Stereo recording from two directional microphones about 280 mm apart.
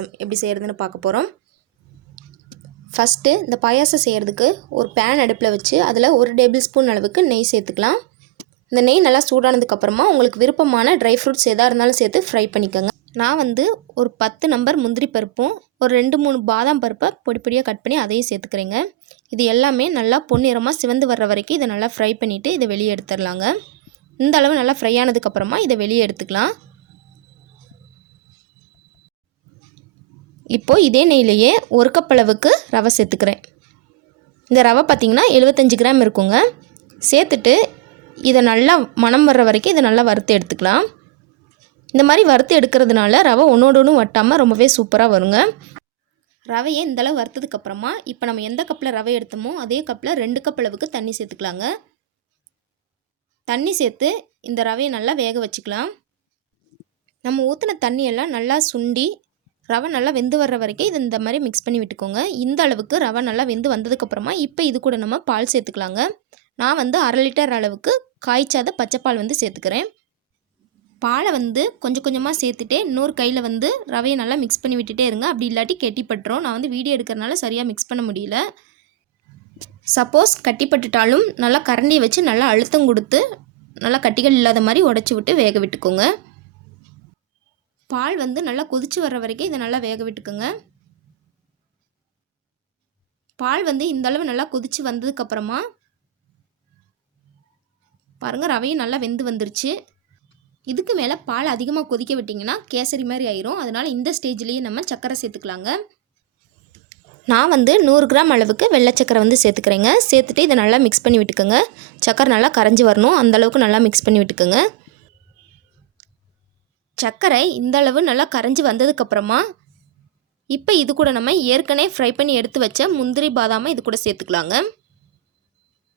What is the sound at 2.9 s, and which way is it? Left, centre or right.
Speech, right.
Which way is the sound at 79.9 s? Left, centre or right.
Right.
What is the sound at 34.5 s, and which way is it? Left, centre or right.
Speech, right.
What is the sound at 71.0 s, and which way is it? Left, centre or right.
Speech, right.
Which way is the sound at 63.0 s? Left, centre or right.
Right.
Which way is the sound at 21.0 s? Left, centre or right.
Right.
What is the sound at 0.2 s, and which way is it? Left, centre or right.
Speech, right.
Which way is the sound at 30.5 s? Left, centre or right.
Right.